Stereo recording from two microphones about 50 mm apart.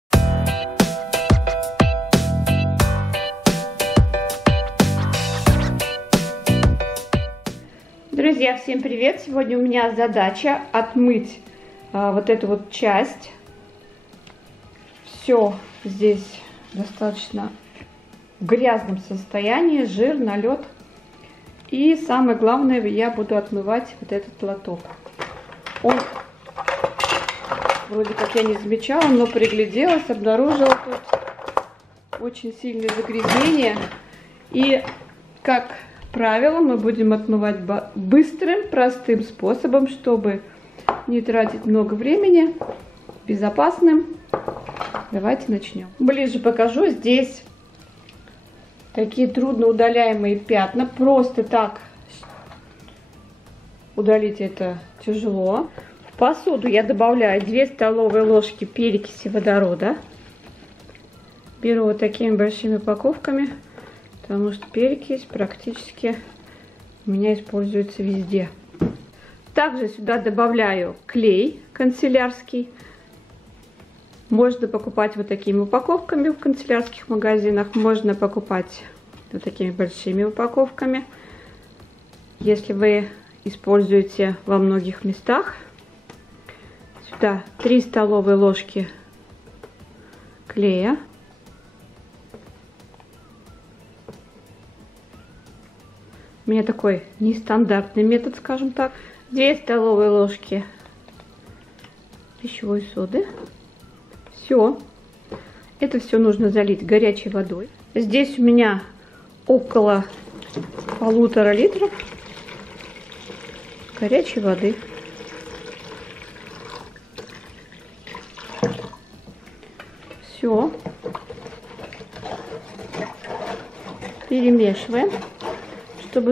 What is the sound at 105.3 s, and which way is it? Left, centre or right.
Speech, left.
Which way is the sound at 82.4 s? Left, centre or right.
Left.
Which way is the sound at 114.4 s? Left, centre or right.
Left.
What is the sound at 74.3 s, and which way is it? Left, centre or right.
A woman's voice, left.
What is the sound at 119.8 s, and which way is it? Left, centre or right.
Stir, centre.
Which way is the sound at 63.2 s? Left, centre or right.
Left.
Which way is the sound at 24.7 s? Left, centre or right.
Centre.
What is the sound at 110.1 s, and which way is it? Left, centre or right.
Speech, centre.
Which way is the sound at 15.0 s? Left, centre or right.
Centre.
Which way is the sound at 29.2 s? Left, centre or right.
Centre.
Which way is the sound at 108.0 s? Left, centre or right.
Centre.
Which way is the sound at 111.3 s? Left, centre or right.
Centre.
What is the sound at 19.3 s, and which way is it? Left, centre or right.
A woman's voice, centre.